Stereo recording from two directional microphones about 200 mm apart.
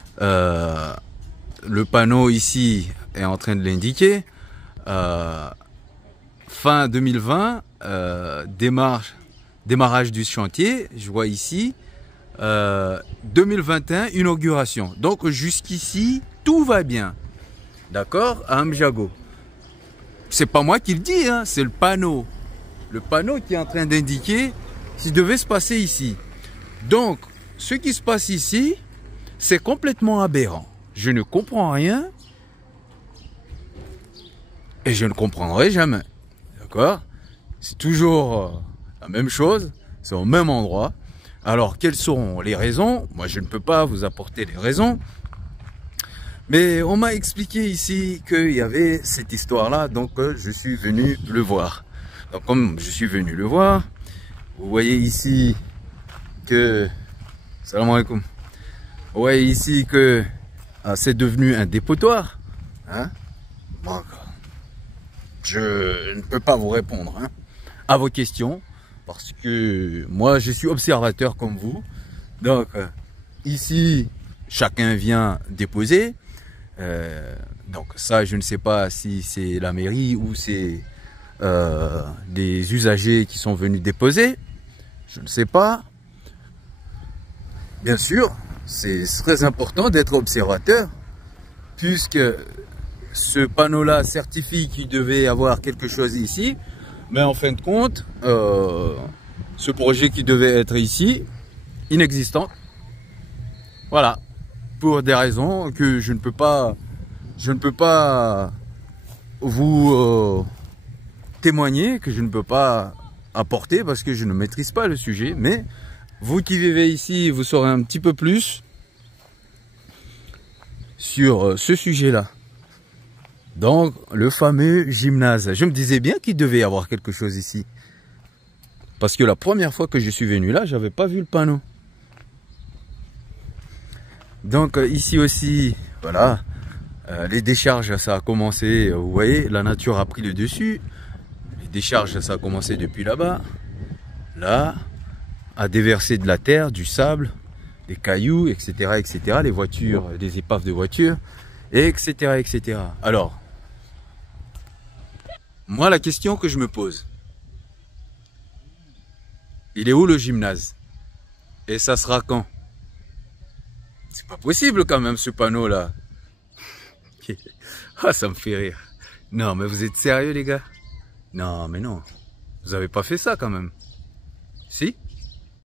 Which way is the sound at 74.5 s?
5° left (ahead or behind).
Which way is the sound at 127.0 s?
15° right (ahead or behind).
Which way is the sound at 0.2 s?
Centre (ahead or behind).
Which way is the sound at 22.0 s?
Centre (ahead or behind).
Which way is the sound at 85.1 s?
20° right (ahead or behind).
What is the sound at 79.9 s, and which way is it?
Speech, 25° right (ahead or behind).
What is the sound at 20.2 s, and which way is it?
Speech, centre (ahead or behind).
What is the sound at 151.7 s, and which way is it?
Speech, 10° right (ahead or behind).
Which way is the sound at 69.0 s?
25° right (ahead or behind).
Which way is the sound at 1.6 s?
Centre (ahead or behind).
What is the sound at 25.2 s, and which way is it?
A man's voice, centre (ahead or behind).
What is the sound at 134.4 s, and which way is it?
Speech, 10° right (ahead or behind).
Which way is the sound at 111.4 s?
15° right (ahead or behind).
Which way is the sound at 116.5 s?
25° right (ahead or behind).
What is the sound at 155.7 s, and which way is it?
Speech, 5° right (ahead or behind).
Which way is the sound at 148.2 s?
25° right (ahead or behind).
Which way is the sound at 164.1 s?
10° right (ahead or behind).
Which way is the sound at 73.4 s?
20° right (ahead or behind).